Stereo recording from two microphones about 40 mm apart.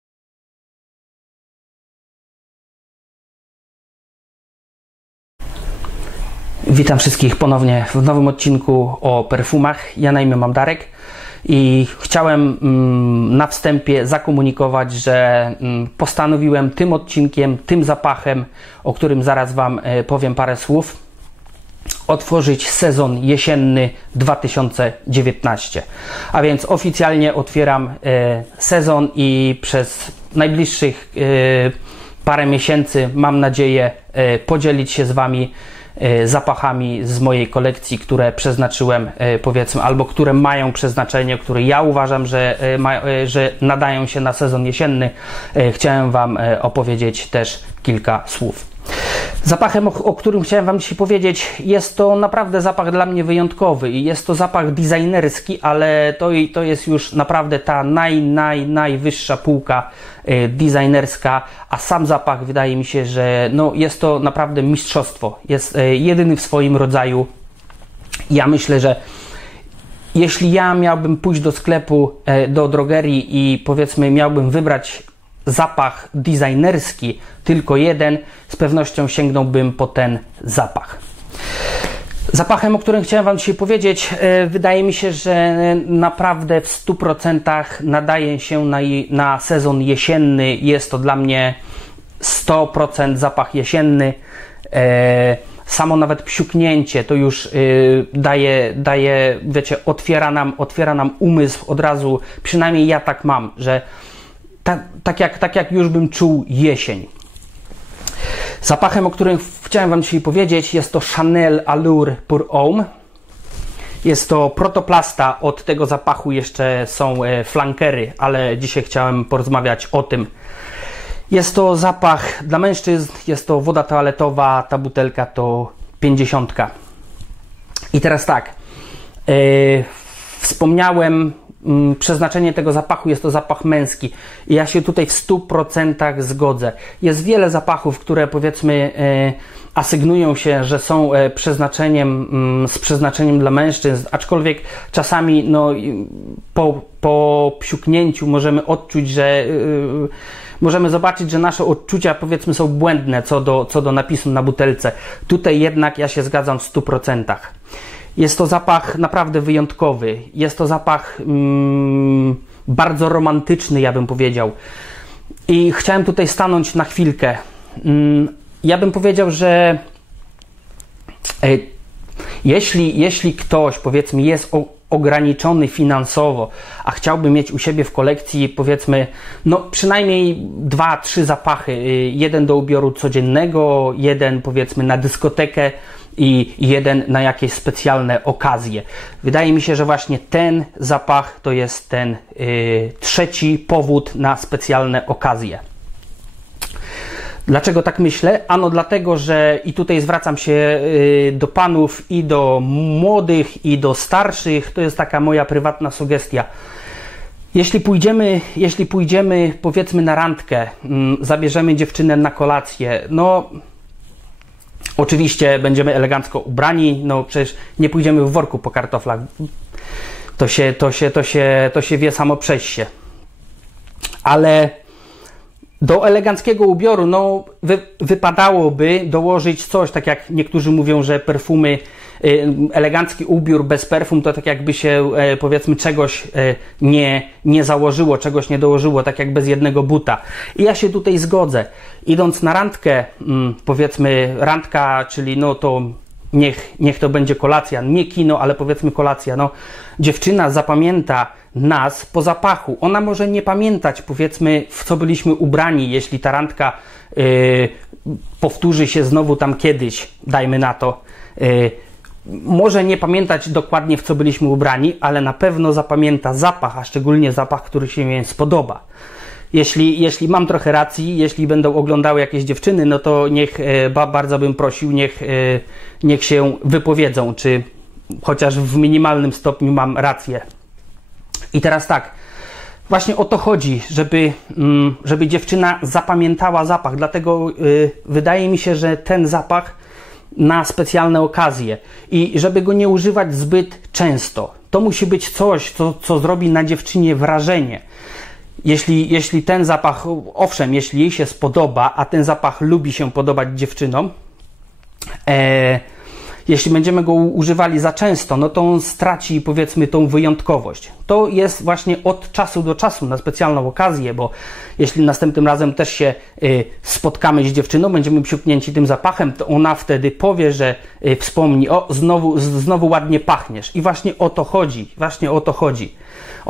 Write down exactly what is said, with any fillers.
Witam wszystkich ponownie w nowym odcinku o perfumach. Ja na imię mam Darek i chciałem mm, na wstępie zakomunikować, że mm, postanowiłem tym odcinkiem, tym zapachem, o którym zaraz Wam y, powiem parę słów, otworzyć sezon jesienny dwa tysiące dziewiętnasty. A więc oficjalnie otwieram y, sezon i przez najbliższych y, parę miesięcy mam nadzieję y, podzielić się z Wami zapachami z mojej kolekcji, które przeznaczyłem, powiedzmy, albo które mają przeznaczenie, które ja uważam, że, ma, że nadają się na sezon jesienny. Chciałem Wam opowiedzieć też kilka słów. Zapachem, o, o którym chciałem Wam dzisiaj powiedzieć, jest to naprawdę zapach dla mnie wyjątkowy i jest to zapach designerski, ale to, to jest już naprawdę ta naj, naj, najwyższa półka y, designerska, a sam zapach wydaje mi się, że no, jest to naprawdę mistrzostwo. Jest y, jedyny w swoim rodzaju. Ja myślę, że jeśli ja miałbym pójść do sklepu, y, do drogerii i powiedzmy miałbym wybrać zapach designerski, tylko jeden, z pewnością sięgnąłbym po ten zapach. Zapachem, o którym chciałem Wam dzisiaj powiedzieć, wydaje mi się, że naprawdę w stu procentach nadaje się na, na sezon jesienny. Jest to dla mnie sto procent zapach jesienny. Samo nawet psiuknięcie to już yy, daje, daje, wiecie, otwiera nam, otwiera nam umysł od razu, przynajmniej ja tak mam, że Tak, tak, jak, tak jak już bym czuł jesień. Zapachem, o którym chciałem Wam dzisiaj powiedzieć, jest to Chanel Allure Pour Homme. Jest to protoplasta. Od tego zapachu jeszcze są e, flankery, ale dzisiaj chciałem porozmawiać o tym. Jest to zapach dla mężczyzn, jest to woda toaletowa, ta butelka to pięćdziesiątka. I teraz tak, e, wspomniałem, przeznaczenie tego zapachu jest to zapach męski i ja się tutaj w stu procentach zgodzę. Jest wiele zapachów, które powiedzmy e, asygnują się, że są e, przeznaczeniem, m, z przeznaczeniem dla mężczyzn, aczkolwiek czasami no, po, po psiuknięciu możemy odczuć, że e, możemy zobaczyć, że nasze odczucia powiedzmy są błędne co do, co do napisu na butelce. Tutaj jednak ja się zgadzam w stu procentach. Jest to zapach naprawdę wyjątkowy. Jest to zapach mm, bardzo romantyczny, ja bym powiedział. I chciałem tutaj stanąć na chwilkę. Mm, ja bym powiedział, że Jeśli, jeśli ktoś, powiedzmy, jest ograniczony finansowo, a chciałby mieć u siebie w kolekcji, powiedzmy, no przynajmniej dwa, trzy zapachy, jeden do ubioru codziennego, jeden, powiedzmy, na dyskotekę i jeden na jakieś specjalne okazje. Wydaje mi się, że właśnie ten zapach to jest ten yy, trzeci powód na specjalne okazje. Dlaczego tak myślę? Ano dlatego, że i tutaj zwracam się do panów i do młodych i do starszych, to jest taka moja prywatna sugestia. Jeśli pójdziemy, jeśli pójdziemy powiedzmy na randkę, zabierzemy dziewczynę na kolację, no oczywiście będziemy elegancko ubrani, no przecież nie pójdziemy w worku po kartoflach, to się, to się, to się, to się wie samo przez się. Ale do eleganckiego ubioru no, wy, wypadałoby dołożyć coś, tak jak niektórzy mówią, że perfumy, y, elegancki ubiór bez perfum to tak jakby się y, powiedzmy czegoś y, nie, nie założyło, czegoś nie dołożyło, tak jak bez jednego buta. I ja się tutaj zgodzę. Idąc na randkę, y, powiedzmy randka, czyli no to niech, niech to będzie kolacja, nie kino, ale powiedzmy kolacja, no dziewczyna zapamięta nas po zapachu. Ona może nie pamiętać, powiedzmy, w co byliśmy ubrani, jeśli ta randka yy, powtórzy się znowu tam kiedyś, dajmy na to. Yy, może nie pamiętać dokładnie, w co byliśmy ubrani, ale na pewno zapamięta zapach, a szczególnie zapach, który się jej spodoba. Jeśli, jeśli mam trochę racji, jeśli będą oglądały jakieś dziewczyny, no to niech, yy, bardzo bym prosił, niech, yy, niech się wypowiedzą, czy chociaż w minimalnym stopniu mam rację. I teraz tak, właśnie o to chodzi, żeby, żeby dziewczyna zapamiętała zapach, dlatego yy, wydaje mi się, że ten zapach na specjalne okazje i żeby go nie używać zbyt często. To musi być coś, co, co zrobi na dziewczynie wrażenie. Jeśli, jeśli ten zapach, owszem, jeśli jej się spodoba, a ten zapach lubi się podobać dziewczynom, e, jeśli będziemy go używali za często, no to on straci, powiedzmy, tą wyjątkowość. To jest właśnie od czasu do czasu na specjalną okazję, bo jeśli następnym razem też się y, spotkamy z dziewczyną, będziemy psiuknięci tym zapachem, to ona wtedy powie, że y, wspomni, o, znowu, z, znowu ładnie pachniesz. I właśnie o to chodzi, właśnie o to chodzi.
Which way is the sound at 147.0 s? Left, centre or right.
Left.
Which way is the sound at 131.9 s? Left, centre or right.
Left.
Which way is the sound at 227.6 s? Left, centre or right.
Left.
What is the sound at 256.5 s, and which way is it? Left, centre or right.
Speech, centre.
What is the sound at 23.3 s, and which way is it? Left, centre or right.
Speech, centre.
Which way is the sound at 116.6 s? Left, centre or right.
Centre.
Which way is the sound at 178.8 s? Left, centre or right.
Centre.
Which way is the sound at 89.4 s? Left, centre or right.
Left.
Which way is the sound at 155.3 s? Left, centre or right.
Centre.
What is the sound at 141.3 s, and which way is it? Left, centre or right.
Speech, left.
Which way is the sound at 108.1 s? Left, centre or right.
Left.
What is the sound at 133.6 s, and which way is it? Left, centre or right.
Speech, centre.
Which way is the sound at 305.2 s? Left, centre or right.
Centre.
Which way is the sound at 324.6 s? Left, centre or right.
Left.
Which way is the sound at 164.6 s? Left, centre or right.
Left.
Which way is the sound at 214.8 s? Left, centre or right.
Centre.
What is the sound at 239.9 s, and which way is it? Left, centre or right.
Speech, centre.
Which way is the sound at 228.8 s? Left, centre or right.
Left.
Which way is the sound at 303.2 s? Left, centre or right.
Centre.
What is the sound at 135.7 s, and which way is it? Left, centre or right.
Speech, centre.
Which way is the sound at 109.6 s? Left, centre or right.
Left.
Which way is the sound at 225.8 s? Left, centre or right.
Centre.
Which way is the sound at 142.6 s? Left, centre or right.
Left.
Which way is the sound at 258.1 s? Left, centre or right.
Left.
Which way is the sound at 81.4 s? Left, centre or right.
Centre.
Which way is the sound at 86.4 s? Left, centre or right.
Left.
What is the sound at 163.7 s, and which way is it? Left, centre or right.
Speech, left.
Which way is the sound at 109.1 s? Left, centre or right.
Left.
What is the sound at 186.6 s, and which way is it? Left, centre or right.
Speech, left.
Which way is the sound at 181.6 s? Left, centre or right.
Centre.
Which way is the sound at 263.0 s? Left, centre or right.
Left.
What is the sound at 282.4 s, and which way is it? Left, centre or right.
Speech, left.